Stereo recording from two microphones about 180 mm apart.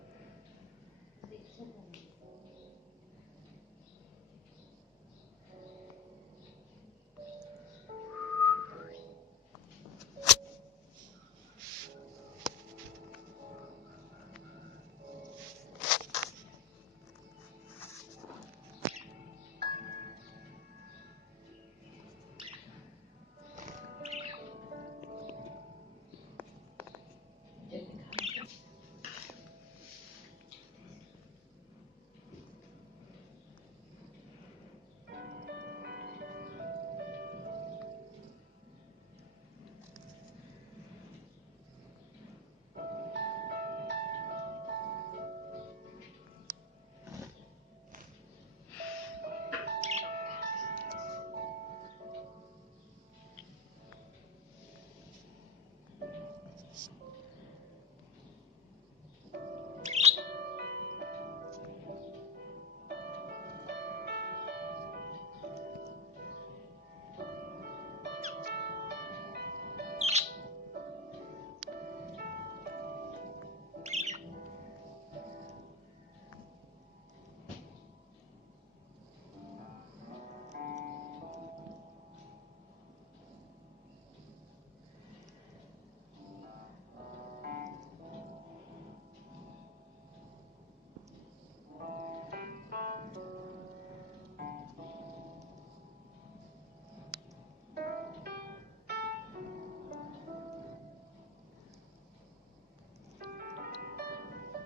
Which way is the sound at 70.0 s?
40° right (ahead or behind).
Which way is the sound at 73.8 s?
40° right (ahead or behind).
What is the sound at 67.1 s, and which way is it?
Music, 55° right (ahead or behind).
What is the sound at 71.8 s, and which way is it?
Music, 55° right (ahead or behind).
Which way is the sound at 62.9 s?
60° right (ahead or behind).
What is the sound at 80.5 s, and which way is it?
Music, 45° right (ahead or behind).